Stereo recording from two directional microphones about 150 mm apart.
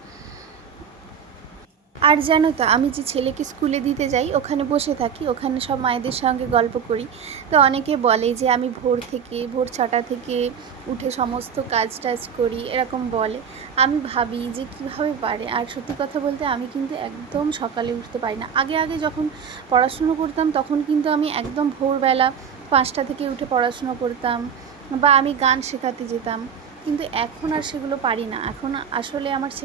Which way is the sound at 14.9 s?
35° right (ahead or behind).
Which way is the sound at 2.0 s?
35° right (ahead or behind).